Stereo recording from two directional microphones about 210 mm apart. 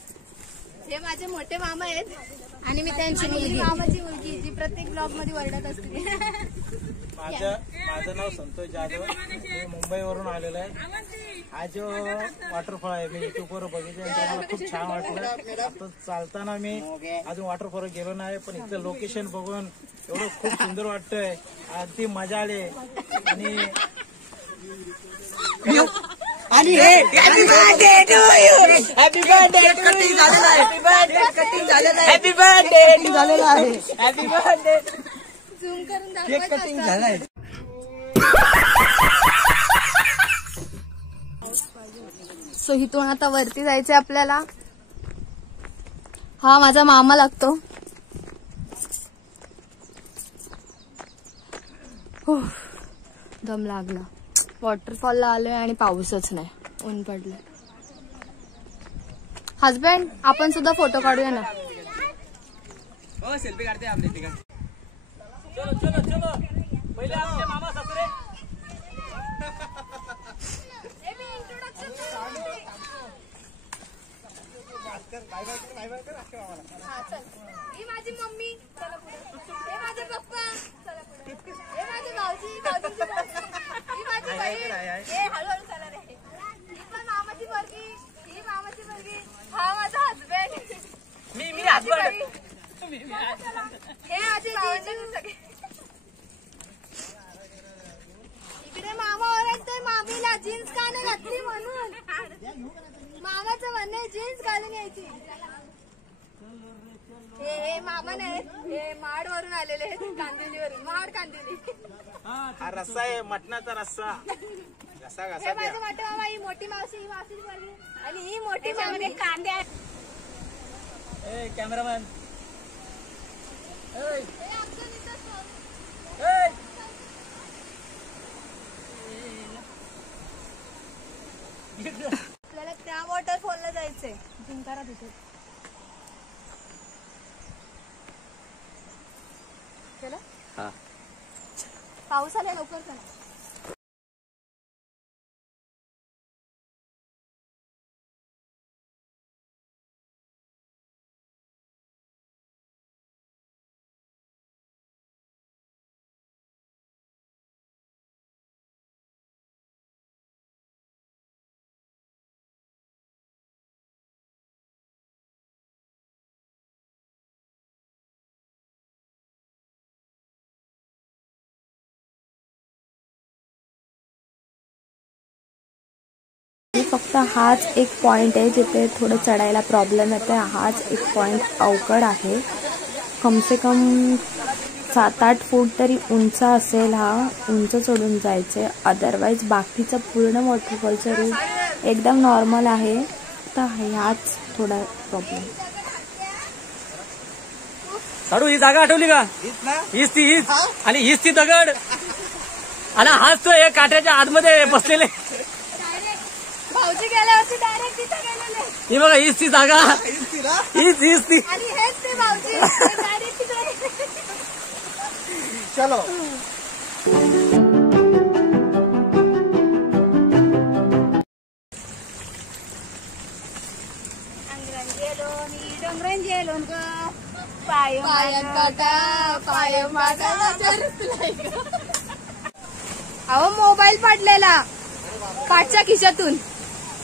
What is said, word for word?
हे माझे मोठे मामा आहेत आणि मी त्यांची मुलगी, मामाची मुलगी जी प्रत्येक ब्लॉग मध्ये वरडत असते. माझं माझं नाव संतोष जाधव, मी मुंबईवरून आलेलो आहे. हा जो वॉटरफॉल आहे मी युट्यूबवर बघितलं, मला खूप छान वाटलं. आता चालताना मी अजून वॉटरफॉल गेलो नाही, पण इथलं लोकेशन बघून एवढं खूप सुंदर वाटतंय, अगदी मजा आली. आणि आणि happy birthday to you, happy birthday cutting झालेला आहे, हॅपी बर्थडे कटिंग झालेला आहे, हॅपी बर्थडे कटिंग झालेला आहे, हॅपी बर्थडे झूम करून दाखवा, केक कटिंग झालाय. सो इथून आता वरती जायचंय आपल्याला. हा माझा मामा लागतो. दम लागला. वॉटरफॉलला आलोय आणि पाऊसच नाही, ऊन पडलं. हजबंड आपण सुद्धा फोटो काढूया ना. हो सेल्फी काढते आपले तिघा. चलो चलो चलो पहिले आमचे मामा सासरे. बाय बाय बाय बाय कर अक्षय मामाला. हां चल. ही माझी मम्मी, चला पुढे. हे माझे पप्पा, चला पुढे. हे माझे भाऊजी, भाऊजीची मम्मी. ही माझी बहीण. हे हळूहळू चला रे. ही पण मामाची मुलगी, ही मामाची मुलगी. हा माझा हसबंड. मी मी हसबंड. हे माझे भाऊजी सगळे. इकडे मामा ओरडतोय मामीला जीन्स का नाही घातली म्हणून. मामाचं म्हणणं आहे जीन्स घालून यायची. हे हे मामा नाही, हे माड वरून आलेले आहेत, कांदिवलीवरून. माड कांदिवली. हा रस्सा आहे, मटणाचा रस्सा. रस्सा घासा. हे माझे मोठे मामा, ही मोठी मावशी, ही मावशीची मुलगी आणि ही मोठी मामी. कांदे आहेत. ए कॅमेरामॅन. ए हे आमचं निसर्ग. ए आपल्याला त्या वॉटरफॉलला जायचंय. जिंकारा तिथे. चला. हा पाऊस आला, लवकर चला. फक्त हाच एक पॉइंट आहे जिथे थोडं चढायला प्रॉब्लेम येते. हाच एक पॉइंट अवघड आहे. कम से कम सात आठ फूट तरी उंच असेल. हा उंच चढून जायचे. अदरवाईज बाकीचं पूर्ण वॉटरफॉलचं रूट एकदम नॉर्मल आहे. तर ह्याच थोडा प्रॉब्लेम. काढू ही जागा आठवली का? हीच ती हीच आणि हीच ती दगड आणि हाच तो एक काट्याच्या आतमध्ये बसलेले. भाऊजी गेल्यावरती डायरेक्ट तिथे गेलेले. ही बघा हीच ती जागा, हीच हीच ती आणि हेच ते भाऊजी डायरेक्ट तिथे. चलो अंग्रेंजेलोन डोंगरेंजेलोन ग पाय काटा पाय माटा. अहो मोबाईल पडलेला पाठच्या खिशातून.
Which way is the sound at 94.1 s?
10° right (ahead or behind).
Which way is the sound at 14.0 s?
45° left (ahead or behind).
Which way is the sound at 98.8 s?
5° right (ahead or behind).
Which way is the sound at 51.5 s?
5° left (ahead or behind).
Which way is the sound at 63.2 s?
45° right (ahead or behind).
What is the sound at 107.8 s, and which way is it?
Speech, 10° right (ahead or behind).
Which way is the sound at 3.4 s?
10° right (ahead or behind).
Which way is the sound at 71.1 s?
5° right (ahead or behind).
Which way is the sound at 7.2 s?
Centre (ahead or behind).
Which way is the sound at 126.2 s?
15° right (ahead or behind).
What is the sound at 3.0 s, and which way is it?
Speech, 35° right (ahead or behind).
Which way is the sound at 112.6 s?
Centre (ahead or behind).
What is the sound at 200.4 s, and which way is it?
Speech, 15° right (ahead or behind).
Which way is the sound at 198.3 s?
10° left (ahead or behind).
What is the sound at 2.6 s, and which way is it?
Speech, 50° right (ahead or behind).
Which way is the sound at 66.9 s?
5° right (ahead or behind).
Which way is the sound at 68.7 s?
Centre (ahead or behind).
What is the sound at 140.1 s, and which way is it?
Insect, centre (ahead or behind).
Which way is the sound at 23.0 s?
40° left (ahead or behind).